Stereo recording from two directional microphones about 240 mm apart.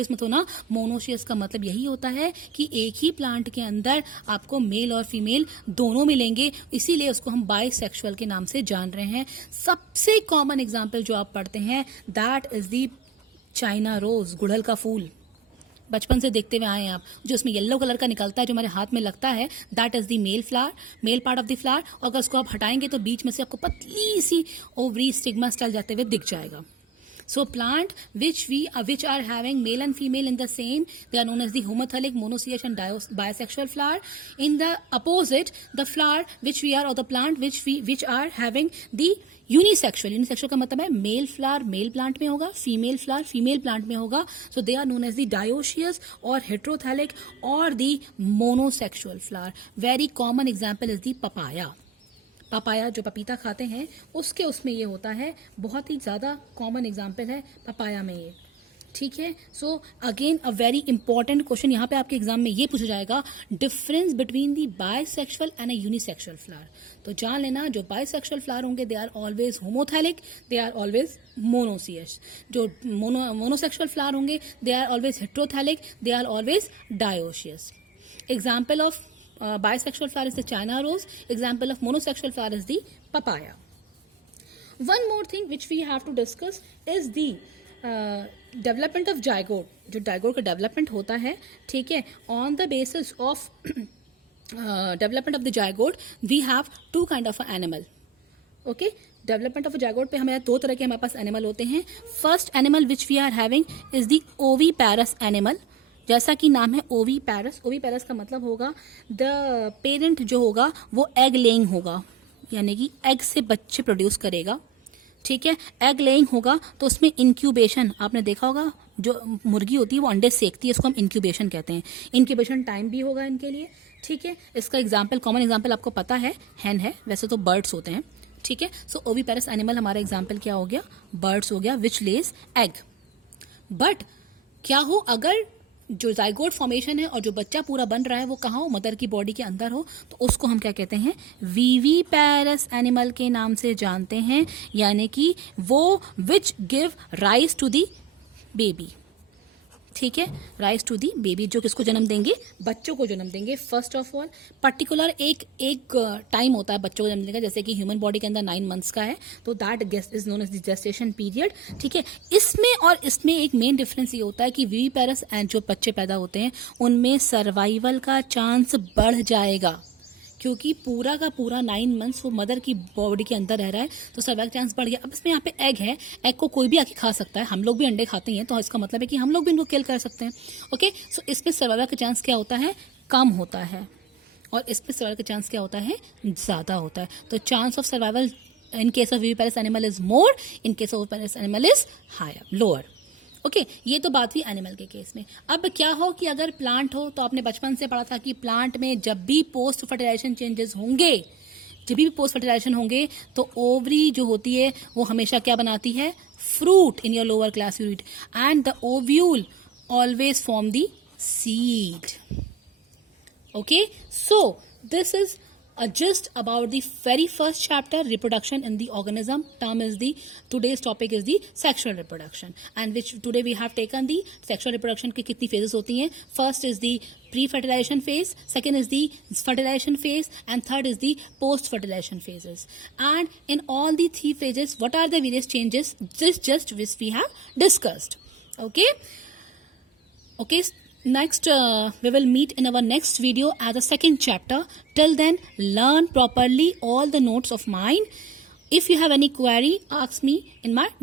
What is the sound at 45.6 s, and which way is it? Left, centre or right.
A woman's voice, right.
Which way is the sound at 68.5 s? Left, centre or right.
Right.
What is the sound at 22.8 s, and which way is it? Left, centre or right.
A woman's voice, right.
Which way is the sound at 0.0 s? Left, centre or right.
Right.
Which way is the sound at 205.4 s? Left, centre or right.
Right.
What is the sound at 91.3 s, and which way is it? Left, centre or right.
A woman's voice, right.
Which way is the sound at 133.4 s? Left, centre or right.
Right.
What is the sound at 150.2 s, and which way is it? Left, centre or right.
A woman's voice, right.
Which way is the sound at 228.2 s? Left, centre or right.
Right.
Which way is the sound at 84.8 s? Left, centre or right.
Right.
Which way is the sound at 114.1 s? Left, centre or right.
Right.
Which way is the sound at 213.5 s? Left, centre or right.
Right.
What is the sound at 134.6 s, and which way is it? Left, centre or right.
Speech, right.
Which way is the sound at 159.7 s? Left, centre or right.
Right.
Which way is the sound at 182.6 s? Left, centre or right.
Right.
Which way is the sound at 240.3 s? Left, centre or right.
Right.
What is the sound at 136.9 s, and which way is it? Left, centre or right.
A woman's voice, right.